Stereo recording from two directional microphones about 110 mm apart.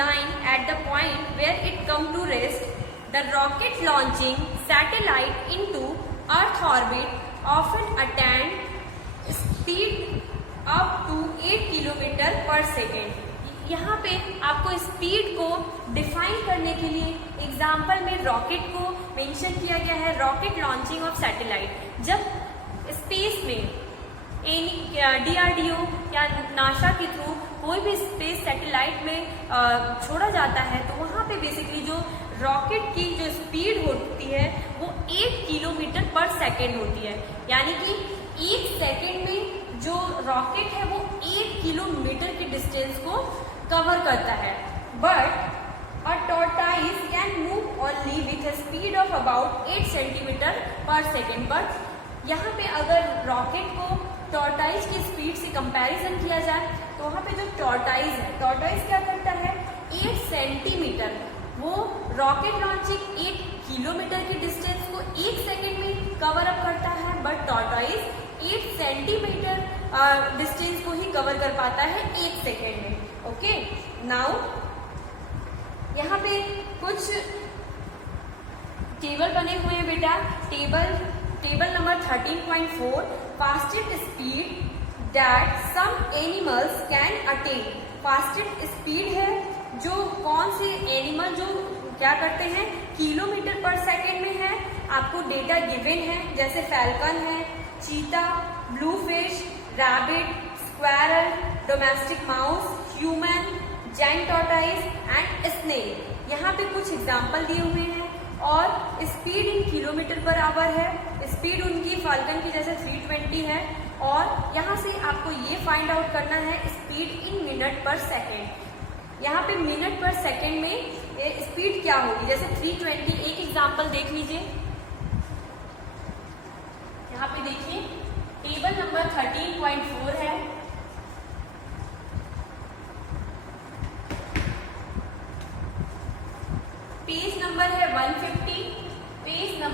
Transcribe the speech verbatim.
line at the point where it come to rest, the rocket launching satellite into Earth orbit often attain speed up to eight kilometer per second. यहाँ पे आपको speed को define करने के लिए example में rocket को mention किया गया है. रॉकेट लॉन्चिंग ऑफ सैटेलाइट, जब स्पेस में डी आर डी ओ या नासा के थ्रू कोई भी स्पेस सैटेलाइट में छोड़ा जाता है तो वहाँ पे बेसिकली जो रॉकेट की जो स्पीड होती है वो एक किलोमीटर पर सेकेंड होती है. यानी कि एक सेकेंड में जो रॉकेट है वो एक किलोमीटर की डिस्टेंस को कवर करता है. But a tortoise can move only with a speed of about eight centimetre पर सेकेंड. बट यहाँ पे अगर रॉकेट को टॉर्टाइज की स्पीड से कंपैरिजन किया जाए तो वहाँ पे जो टॉर्टाइज है, टॉर्टाइज क्या करता है, एट सेंटीमीटर, वो रॉकेट लॉन्चिंग एक किलोमीटर की डिस्टेंस को एक सेकेंड में कवर अप करता है. But tortoise eight centimetre distance को ही कवर कर पाता है एक सेकेंड में. ओके, नाउ यहाँ पे कुछ टेबल बने हुए हैं बेटा. Table table number thirteen point four, fastest speed that some animals can attain. Fastest speed है जो कौन से एनिमल जो क्या करते हैं, किलोमीटर पर सेकेंड में है. आपको डेटा गिवन है, जैसे फैल्कन है, चीता, blue fish, rabbit, स्क्वारल, domestic mouse, human, giant tortoise and snake. यहाँ पे कुछ एग्जाम्पल दिए हुए हैं और speed in kilometre per hour है. स्पीड उनकी फाल्कन की जैसे थ्री ट्वेंटी है और यहाँ से आपको ये फाइंड आउट करना है स्पीड इन मिनट पर सेकेंड. यहाँ पे मिनट पर सेकेंड में स्पीड क्या होगी, जैसे थ्री ट्वेंटी. एक एग्जाम्पल देख लीजिए, यहाँ पे देखिए table number thirteen point four है. पेज नंबर है वन फिफ्टी, पेज नंबर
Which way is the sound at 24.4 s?
15° left (ahead or behind).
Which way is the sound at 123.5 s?
55° left (ahead or behind).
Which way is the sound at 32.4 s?
5° left (ahead or behind).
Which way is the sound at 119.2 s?
25° left (ahead or behind).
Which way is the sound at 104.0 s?
25° left (ahead or behind).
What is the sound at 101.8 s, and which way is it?
A woman's voice, 25° left (ahead or behind).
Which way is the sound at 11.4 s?
25° right (ahead or behind).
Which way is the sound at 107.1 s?
25° left (ahead or behind).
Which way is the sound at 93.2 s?
25° left (ahead or behind).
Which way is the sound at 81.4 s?
25° left (ahead or behind).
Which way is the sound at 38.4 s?
40° left (ahead or behind).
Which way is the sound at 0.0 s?
15° right (ahead or behind).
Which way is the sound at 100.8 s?
25° left (ahead or behind).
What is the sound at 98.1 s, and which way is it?
A woman's voice, 25° left (ahead or behind).